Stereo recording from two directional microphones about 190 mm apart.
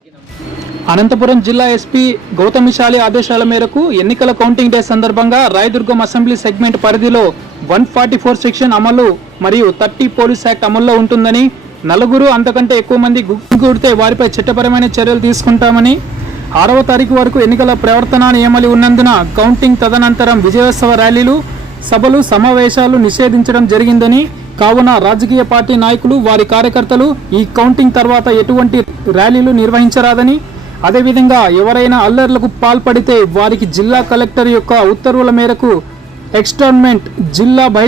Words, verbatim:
అనంతపురం జిల్లా ఎస్పీ గౌతమ్ విశాలి ఆదేశాల మేరకు ఎన్నికల కౌంటింగ్ డే సందర్భంగా రాయదుర్గం అసెంబ్లీ సెగ్మెంట్ పరిధిలో వన్ ఫార్టీ ఫోర్ సెక్షన్ అమలు మరియు థర్టీ పోలీస్ యాక్ట్ అమల్లో ఉంటుందని, నలుగురు అంతకంటే ఎక్కువ మంది గుర్తితే వారిపై చట్టపరమైన చర్యలు తీసుకుంటామని, ఆరవ తారీఖు వరకు ఎన్నికల ప్రవర్తన నియమాలు ఉన్నందున కౌంటింగ్ తదనంతరం విజయోత్సవ ర్యాలీలు, సభలు, సమావేశాలు నిషేధించడం జరిగిందని, కావున రాజకీయ పార్టీ నాయకులు వారి కార్యకర్తలు ఈ కౌంటింగ్ తర్వాత ఎటువంటి ర్యాలీలు నిర్వహించరాదని, అదేవిధంగా ఎవరైనా అల్లర్లకు పాల్పడితే వారికి జిల్లా కలెక్టర్ యొక్క ఉత్తర్వుల మేరకు ఎక్స్టర్న్మెంట్ జిల్లా బహిష్కరణ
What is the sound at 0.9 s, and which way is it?
Speech, 20° right (ahead or behind).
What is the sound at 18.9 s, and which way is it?
Speech, 15° right (ahead or behind).